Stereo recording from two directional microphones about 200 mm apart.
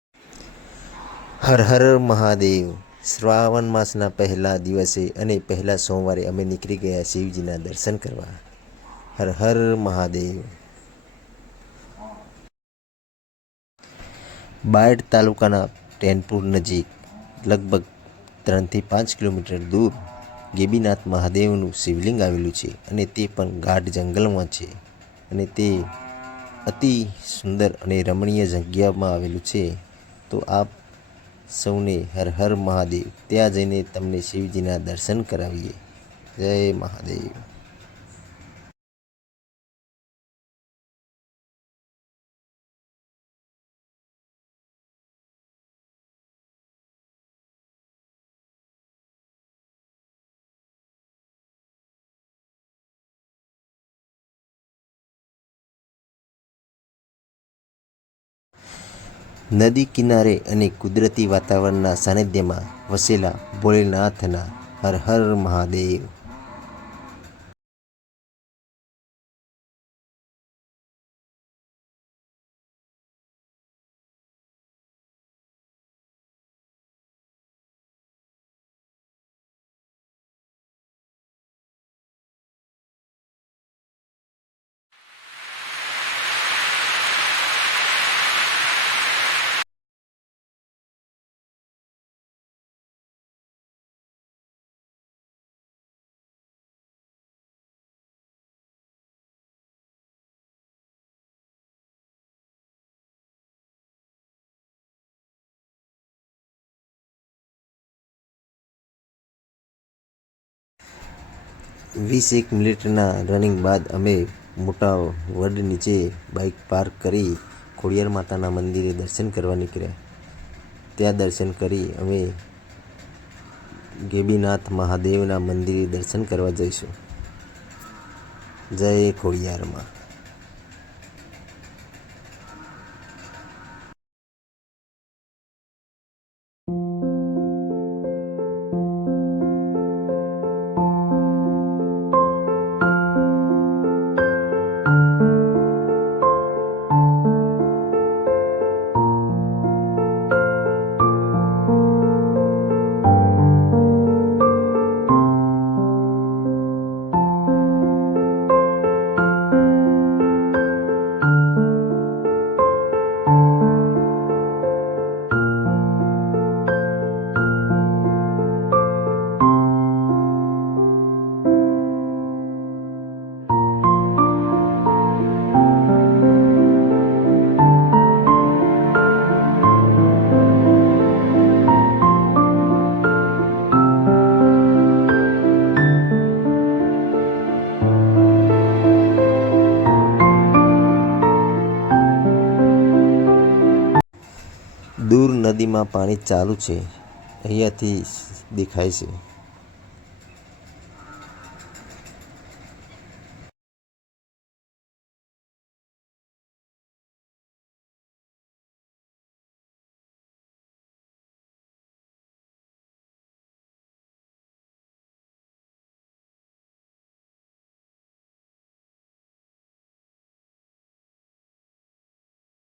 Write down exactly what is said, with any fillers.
હર હર મહાદેવ. શ્રાવણ માસના પહેલા દિવસે અને પહેલા સોમવારે અમે નીકળી ગયા શિવજીના દર્શન કરવા. હર હર મહાદેવ. બાયડ તાલુકાના ટેનપુર નજીક લગભગ ત્રણથી પાંચ કિલોમીટર દૂર ગેબીનાથ મહાદેવનું શિવલિંગ આવેલું છે અને તે પણ ગાઢ જંગલમાં છે અને તે અતિ સુંદર અને રમણીય જગ્યામાં આવેલું છે. તો આપ સૌને હર હર મહાદેવ. ત્યાં જઈને તમને શિવજીના દર્શન કરાવીએ. જય મહાદેવ. નદી કિનારે અને કુદરતી વાતાવરણના સાનિધ્યમાં વસેલા ભોલેનાથના હર હર મહાદેવ. વીસ એક મિનિટના રનિંગ બાદ અમે મોટા વડ નીચે બાઇક પાર્ક કરી ખોડિયાર માતાના મંદિરે દર્શન કરવા નીકળ્યા. ત્યાં દર્શન કરી અમે ગેબીનાથ મહાદેવના મંદિરે દર્શન કરવા જઈશું. જય ખોડિયારમાં. દૂર નદીમાં પાણી ચાલુ છે, અહીંયાથી દેખાય છે.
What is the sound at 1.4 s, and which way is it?
A man's voice, 45° left (ahead or behind).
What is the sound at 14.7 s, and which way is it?
A man's voice, 45° left (ahead or behind).